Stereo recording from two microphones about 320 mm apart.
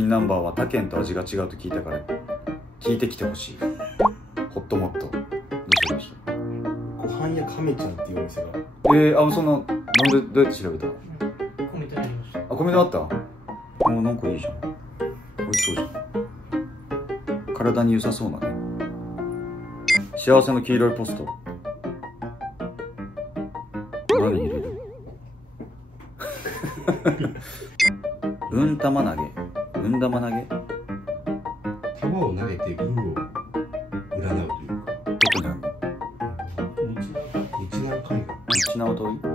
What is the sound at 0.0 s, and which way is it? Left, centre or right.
Speech, centre.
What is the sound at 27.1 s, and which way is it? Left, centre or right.
Chuckle, centre.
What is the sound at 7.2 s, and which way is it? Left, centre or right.
Speech, left.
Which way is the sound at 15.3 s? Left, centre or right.
Centre.